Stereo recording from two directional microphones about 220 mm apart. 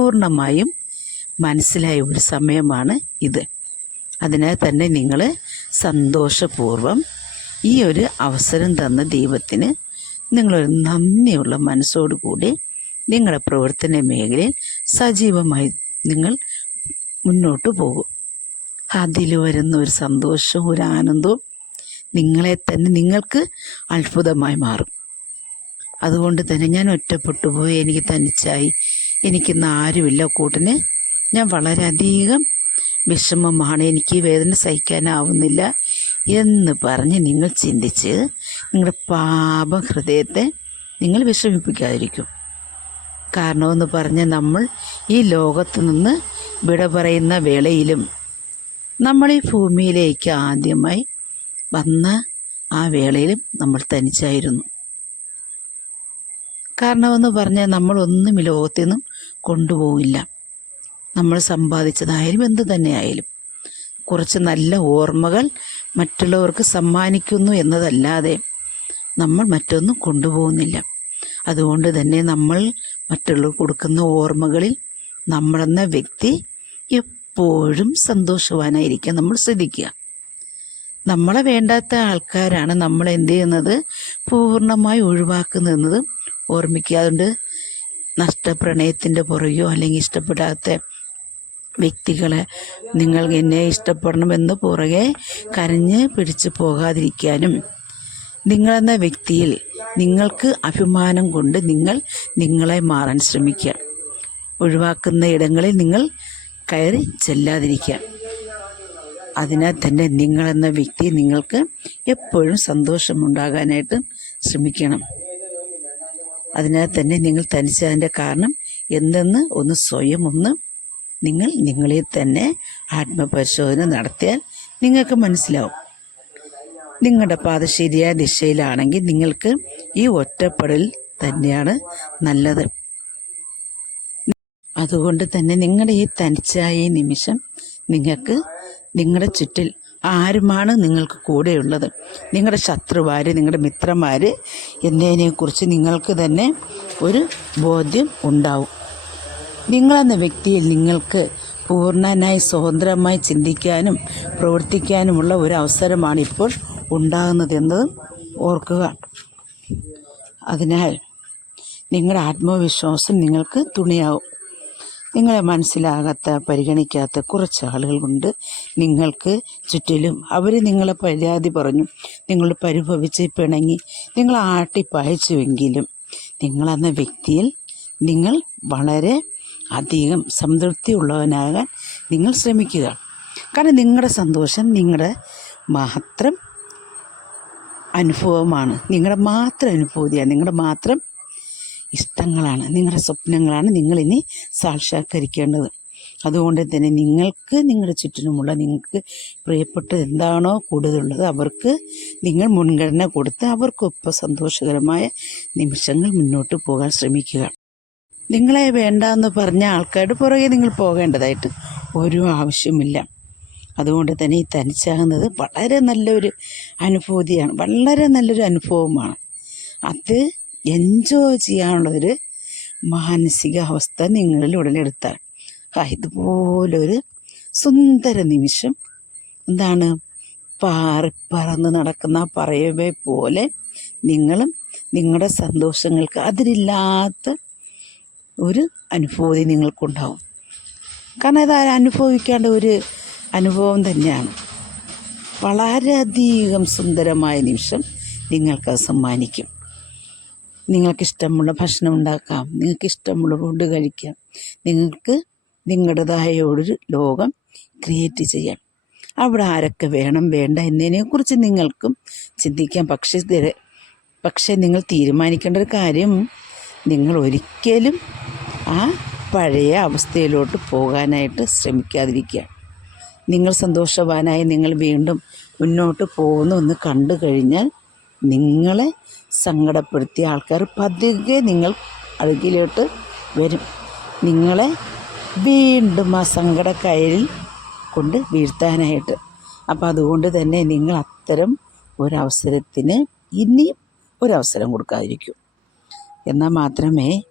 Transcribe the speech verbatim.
പൂർണ്ണമായും മനസ്സിലായ ഒരു സമയമാണ് ഇത്. അതിനാൽ തന്നെ നിങ്ങൾ സന്തോഷപൂർവ്വം ഈ ഒരു അവസരം തന്ന ദൈവത്തിന് നിങ്ങളൊരു നന്ദിയുള്ള മനസ്സോടുകൂടി നിങ്ങളുടെ പ്രവർത്തന മേഖലയിൽ സജീവമായി നിങ്ങൾ മുന്നോട്ട് പോകും. അതിൽ വരുന്ന ഒരു സന്തോഷവും ഒരു ആനന്ദവും നിങ്ങളെ തന്നെ നിങ്ങൾക്ക് അത്ഭുതമായി മാറും. അതുകൊണ്ട് തന്നെ ഞാൻ ഒറ്റപ്പെട്ടു പോയി, എനിക്ക് തനിച്ചായി, എനിക്കിന്ന് ആരുമില്ല കൂട്ടിന്, ഞാൻ വളരെയധികം വിഷമമാണ്, എനിക്ക് വേദന സഹിക്കാനാവുന്നില്ല എന്ന് പറഞ്ഞ് നിങ്ങൾ ചിന്തിച്ച് നിങ്ങളുടെ പാപ ഹൃദയത്തെ നിങ്ങൾ വിഷമിപ്പിക്കാതിരിക്കും. കാരണമെന്ന് പറഞ്ഞാൽ നമ്മൾ ഈ ലോകത്ത് നിന്ന് വിട പറയുന്ന വേളയിലും നമ്മൾ ഈ ഭൂമിയിലേക്ക് ആദ്യമായി വന്ന ആ വേളയിലും നമ്മൾ തനിച്ചായിരുന്നു. കാരണമെന്ന് പറഞ്ഞാൽ നമ്മളൊന്നും ഈ ലോകത്തിൽ നിന്നും കൊണ്ടുപോകില്ല. നമ്മൾ സമ്പാദിച്ചതായാലും എന്തു തന്നെയായാലും കുറച്ച് നല്ല ഓർമ്മകൾ മറ്റുള്ളവർക്ക് സമ്മാനിക്കുന്നു എന്നതല്ലാതെ നമ്മൾ മറ്റൊന്നും കൊണ്ടുപോകുന്നില്ല. അതുകൊണ്ട് തന്നെ നമ്മൾ മറ്റുള്ളവർ കൊടുക്കുന്ന ഓർമ്മകളിൽ നമ്മളെന്ന വ്യക്തി എപ്പോഴും സന്തോഷവാനായിരിക്കാൻ നമ്മൾ ശ്രദ്ധിക്കുക. നമ്മളെ വേണ്ടാത്ത ആൾക്കാരാണ് നമ്മൾ എന്ത് ചെയ്യുന്നത്, പൂർണ്ണമായി ഒഴിവാക്കുന്നത് ഓർമ്മിക്കുക. അതുകൊണ്ട് നഷ്ടപ്രണയത്തിൻ്റെ പുറകെയോ അല്ലെങ്കിൽ ഇഷ്ടപ്പെടാത്ത വ്യക്തികളെ നിങ്ങൾ എന്നെ ഇഷ്ടപ്പെടണമെന്ന് പുറകെ കരഞ്ഞ് പിടിച്ച് പോകാതിരിക്കാനും നിങ്ങളെന്ന വ്യക്തിയിൽ നിങ്ങൾക്ക് അഭിമാനം കൊണ്ട് നിങ്ങൾ നിങ്ങളെ മാറാൻ ശ്രമിക്കുക. ഒഴിവാക്കുന്ന ഇടങ്ങളിൽ നിങ്ങൾ കയറി ചെല്ലാതിരിക്കുക. അതിനാൽ തന്നെ നിങ്ങളെന്ന വ്യക്തി നിങ്ങൾക്ക് എപ്പോഴും സന്തോഷമുണ്ടാകാനായിട്ട് ശ്രമിക്കണം. അതിനാൽ തന്നെ നിങ്ങൾ തനിച്ചതിൻ്റെ കാരണം എന്തെന്ന് ഒന്ന് സ്വയം ഒന്ന് നിങ്ങൾ നിങ്ങളിൽ തന്നെ ആത്മപരിശോധന നടത്തിയാൽ നിങ്ങൾക്ക് മനസ്സിലാവും. നിങ്ങളുടെ പാത ശരിയായ ദിശയിലാണെങ്കിൽ നിങ്ങൾക്ക് ഈ ഒറ്റപ്പെടൽ തന്നെയാണ് നല്ലത്. അതുകൊണ്ട് തന്നെ നിങ്ങളുടെ ഈ തനിച്ചായ ഈ നിമിഷം നിങ്ങൾക്ക് നിങ്ങളുടെ ചുറ്റിൽ ആരുമാണ് നിങ്ങൾക്ക് കൂടെയുള്ളത്, നിങ്ങളുടെ ശത്രുവാർ, നിങ്ങളുടെ മിത്രന്മാർ എന്നതിനെക്കുറിച്ച് നിങ്ങൾക്ക് തന്നെ ഒരു ബോധ്യം ഉണ്ടാവും. നിങ്ങളെന്ന വ്യക്തിയിൽ നിങ്ങൾക്ക് പൂർണ്ണനായി സ്വതന്ത്രമായി ചിന്തിക്കാനും പ്രവർത്തിക്കാനുമുള്ള ഒരു അവസരമാണ് ഇപ്പോൾ ഉണ്ടാകുന്നതെന്നത് ഓർക്കുക. അതിനാൽ നിങ്ങളുടെ ആത്മവിശ്വാസം നിങ്ങൾക്ക് തുണയാവും. നിങ്ങളെ മനസ്സിലാകാത്ത പരിഗണിക്കാത്ത കുറച്ച് ആളുകളുണ്ട് നിങ്ങൾക്ക് ചുറ്റിലും. അവർ നിങ്ങളെ പരാതി പറഞ്ഞു, നിങ്ങൾ പരിഭവിച്ച് പിണങ്ങി നിങ്ങൾ ആട്ടിപ്പായച്ചുവെങ്കിലും നിങ്ങളെന്ന വ്യക്തിയിൽ നിങ്ങൾ വളരെ അധികം സംതൃപ്തി ഉള്ളവനാകാൻ നിങ്ങൾ ശ്രമിക്കുക. കാരണം നിങ്ങളുടെ സന്തോഷം നിങ്ങളുടെ മാത്രം അനുഭവമാണ്, നിങ്ങളുടെ മാത്രം അനുഭൂതിയാണ്, നിങ്ങളുടെ മാത്രം ഇഷ്ടങ്ങളാണ്, നിങ്ങളുടെ സ്വപ്നങ്ങളാണ് നിങ്ങളിനി സാക്ഷാത്കരിക്കേണ്ടത്. അതുകൊണ്ട് തന്നെ നിങ്ങൾക്ക് നിങ്ങളുടെ ചുറ്റിനുമുള്ള നിങ്ങൾക്ക് പ്രിയപ്പെട്ടത് എന്താണോ കൂടുതലുള്ളത് അവർക്ക് നിങ്ങൾ മുൻഗണന കൊടുത്ത് അവർക്കൊപ്പം സന്തോഷകരമായ നിമിഷങ്ങൾ മുന്നോട്ട് പോകാൻ ശ്രമിക്കുക. നിങ്ങളെ വേണ്ടാന്ന് പറഞ്ഞ ആൾക്കാരുടെ പുറകെ നിങ്ങൾ പോകേണ്ടതായിട്ട് ഒരു ആവശ്യമില്ല. അതുകൊണ്ട് തന്നെ ഈ തനിച്ചാകുന്നത് വളരെ നല്ലൊരു അനുഭൂതിയാണ്, വളരെ നല്ലൊരു അനുഭവമാണ്. അത് എൻജോയ് ചെയ്യാനുള്ളൊരു മാനസികാവസ്ഥ നിങ്ങളിൽ ഉടലെടുത്താൽ ഇതുപോലൊരു സുന്ദര നിമിഷം എന്താണ് പാറിപ്പറന്ന് നടക്കുന്ന പറയവെ പോലെ നിങ്ങളും നിങ്ങളുടെ സന്തോഷങ്ങൾക്ക് അതിരില്ലാത്ത ഒരു അനുഭൂതി നിങ്ങൾക്കുണ്ടാവും. കാരണം അത് അനുഭവിക്കേണ്ട ഒരു അനുഭവം തന്നെയാണ്. വളരെയധികം സുന്ദരമായ നിമിഷം നിങ്ങൾക്കത് സമ്മാനിക്കും. നിങ്ങൾക്കിഷ്ടമുള്ള ഭക്ഷണം ഉണ്ടാക്കാം, നിങ്ങൾക്കിഷ്ടമുള്ള ഫുഡ് കഴിക്കാം, നിങ്ങൾക്ക് നിങ്ങളുടേതായ ഒരു ലോകം ക്രിയേറ്റ് ചെയ്യാം. അവിടെ ആരൊക്കെ വേണം വേണ്ട എന്നതിനെക്കുറിച്ച് നിങ്ങൾക്കും ചിന്തിക്കാം. പക്ഷേ പക്ഷേ നിങ്ങൾ തീരുമാനിക്കേണ്ട ഒരു കാര്യം, നിങ്ങൾ ഒരിക്കലും ആ പഴയ അവസ്ഥയിലോട്ട് പോകാനായിട്ട് ശ്രമിക്കാതിരിക്കുക. നിങ്ങൾ സന്തോഷവാനായി നിങ്ങൾ വീണ്ടും മുന്നോട്ട് പോകുന്നു എന്ന് കണ്ടു കഴിഞ്ഞാൽ നിങ്ങളെ സങ്കടപ്പെടുത്തിയ ആൾക്കാർ പതുക്കെ നിങ്ങൾ അഴുകിലോട്ട് വരും. നിങ്ങളെ വീണ്ടും ആ സങ്കടക്കയലിൽ കൊണ്ട് വീഴ്ത്താനായിട്ട്. അപ്പം അതുകൊണ്ട് തന്നെ നിങ്ങൾ അത്തരം ഒരവസരത്തിന് ഇനിയും ഒരവസരം കൊടുക്കാതിരിക്കും. എന്നാൽ മാത്രമേ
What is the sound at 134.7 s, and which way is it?
Speech, 25° left (ahead or behind).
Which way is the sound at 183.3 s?
40° left (ahead or behind).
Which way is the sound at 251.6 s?
25° left (ahead or behind).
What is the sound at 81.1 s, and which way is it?
A man's voice, 35° left (ahead or behind).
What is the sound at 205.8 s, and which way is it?
Speech, 30° left (ahead or behind).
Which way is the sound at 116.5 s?
35° left (ahead or behind).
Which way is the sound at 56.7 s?
40° left (ahead or behind).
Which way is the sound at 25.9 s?
40° left (ahead or behind).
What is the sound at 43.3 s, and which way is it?
Speech, 35° left (ahead or behind).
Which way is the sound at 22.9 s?
40° left (ahead or behind).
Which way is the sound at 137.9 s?
30° left (ahead or behind).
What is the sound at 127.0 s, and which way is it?
Speech, 40° left (ahead or behind).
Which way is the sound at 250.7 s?
30° left (ahead or behind).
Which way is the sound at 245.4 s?
30° left (ahead or behind).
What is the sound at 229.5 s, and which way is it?
Speech, 30° left (ahead or behind).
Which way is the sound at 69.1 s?
35° left (ahead or behind).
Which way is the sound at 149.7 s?
20° left (ahead or behind).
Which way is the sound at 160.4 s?
25° left (ahead or behind).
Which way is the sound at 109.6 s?
40° left (ahead or behind).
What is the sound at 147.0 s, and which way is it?
Speech, 15° left (ahead or behind).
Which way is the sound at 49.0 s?
35° left (ahead or behind).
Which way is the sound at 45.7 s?
35° left (ahead or behind).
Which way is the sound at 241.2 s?
30° left (ahead or behind).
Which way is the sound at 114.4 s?
35° left (ahead or behind).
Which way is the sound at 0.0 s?
40° left (ahead or behind).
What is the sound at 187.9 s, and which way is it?
Speech, 35° left (ahead or behind).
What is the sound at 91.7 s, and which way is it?
Speech, 40° left (ahead or behind).